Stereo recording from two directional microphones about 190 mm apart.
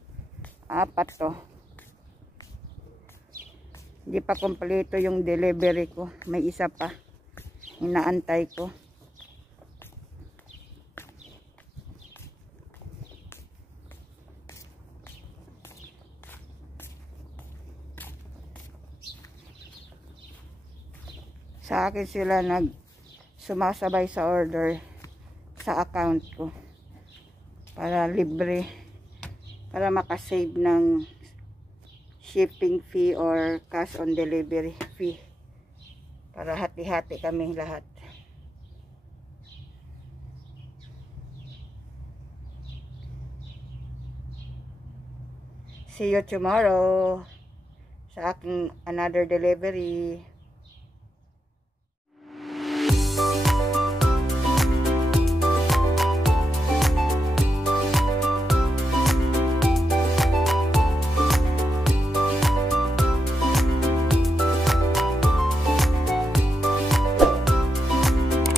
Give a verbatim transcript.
Apat to. Hindi pa kompleto yung delivery ko. May isa pa. Inaantay ko. Sa akin sila nag sumasabay sa order sa account ko para libre, para makasave ng shipping fee or cash on delivery fee, para hati-hati kami lahat. See you tomorrow sa aking another delivery.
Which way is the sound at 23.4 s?
Centre (ahead or behind).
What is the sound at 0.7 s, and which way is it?
Speech, 10° right (ahead or behind).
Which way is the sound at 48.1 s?
Centre (ahead or behind).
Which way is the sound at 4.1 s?
10° right (ahead or behind).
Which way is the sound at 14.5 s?
15° left (ahead or behind).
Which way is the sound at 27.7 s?
Centre (ahead or behind).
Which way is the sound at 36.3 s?
5° left (ahead or behind).